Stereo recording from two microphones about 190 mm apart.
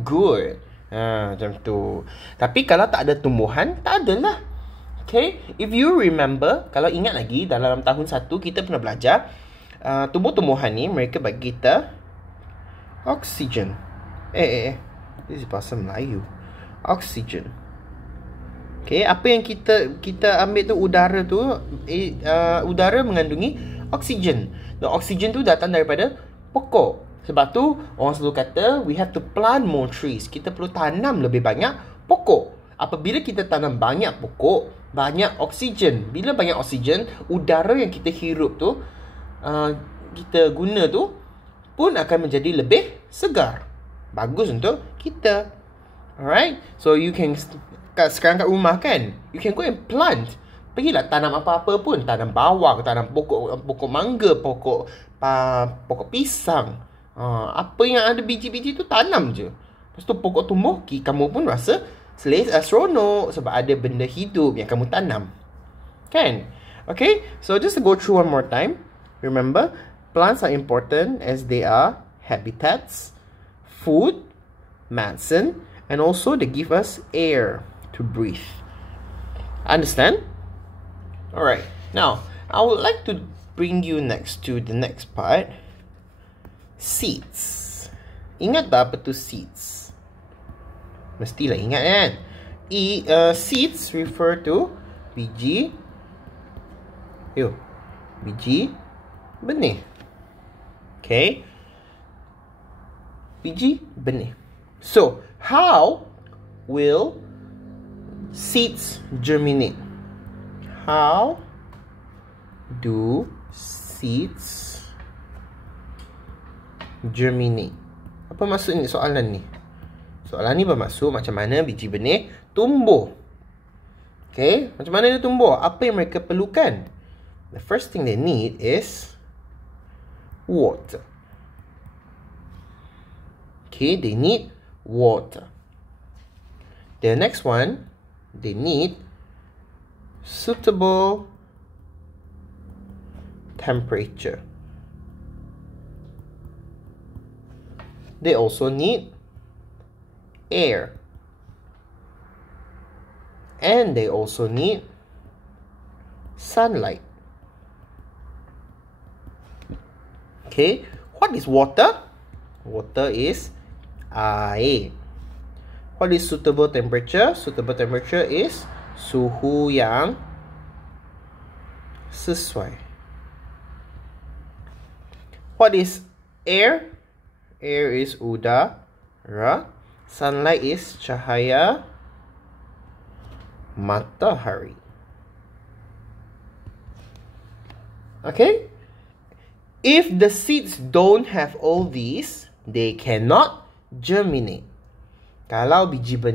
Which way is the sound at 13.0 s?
5° left (ahead or behind).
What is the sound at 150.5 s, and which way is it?
Speech, 10° left (ahead or behind).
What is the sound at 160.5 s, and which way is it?
Speech, 15° left (ahead or behind).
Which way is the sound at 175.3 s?
10° left (ahead or behind).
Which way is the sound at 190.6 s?
5° right (ahead or behind).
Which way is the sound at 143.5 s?
15° left (ahead or behind).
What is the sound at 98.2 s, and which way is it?
Speech, 15° left (ahead or behind).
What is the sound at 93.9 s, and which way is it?
Speech, 15° left (ahead or behind).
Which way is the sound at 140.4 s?
15° left (ahead or behind).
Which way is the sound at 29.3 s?
Centre (ahead or behind).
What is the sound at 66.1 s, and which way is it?
Speech, 5° left (ahead or behind).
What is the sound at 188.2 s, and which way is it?
Speech, 15° left (ahead or behind).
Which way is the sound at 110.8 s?
15° left (ahead or behind).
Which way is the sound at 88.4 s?
5° left (ahead or behind).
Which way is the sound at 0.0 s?
Centre (ahead or behind).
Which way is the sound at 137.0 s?
10° left (ahead or behind).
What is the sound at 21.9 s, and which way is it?
Speech, 5° left (ahead or behind).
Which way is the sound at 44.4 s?
5° left (ahead or behind).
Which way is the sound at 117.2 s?
15° left (ahead or behind).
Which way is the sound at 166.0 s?
15° left (ahead or behind).